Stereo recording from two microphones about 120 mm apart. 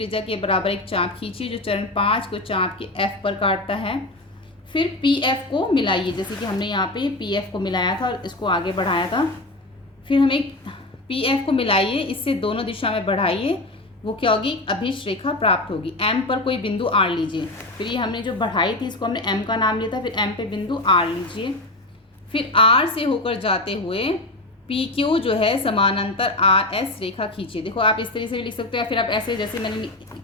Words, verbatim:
त्रिज्या के बराबर एक चाप खींचिए जो चरण पाँच को चाप के एफ पर काटता है। फिर पी एफ को मिलाइए, जैसे कि हमने यहाँ पे पी एफ को मिलाया था और इसको आगे बढ़ाया था। फिर हमें पी एफ को मिलाइए, इससे दोनों दिशा में बढ़ाइए, वो क्या होगी, अभिष्ट रेखा प्राप्त होगी। एम पर कोई बिंदु आर लीजिए। फिर ये हमने जो बढ़ाई थी इसको हमने एम का नाम लिया था। फिर एम पे बिंदु आर लीजिए। फिर आर से होकर जाते हुए पी क्यू जो है समानांतर आर एस रेखा खींचिए। देखो आप इस तरीके से भी लिख सकते हो या फिर आप ऐसे जैसे मैंने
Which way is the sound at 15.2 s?
50° left (ahead or behind).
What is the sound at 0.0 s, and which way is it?
A woman's voice, 50° left (ahead or behind).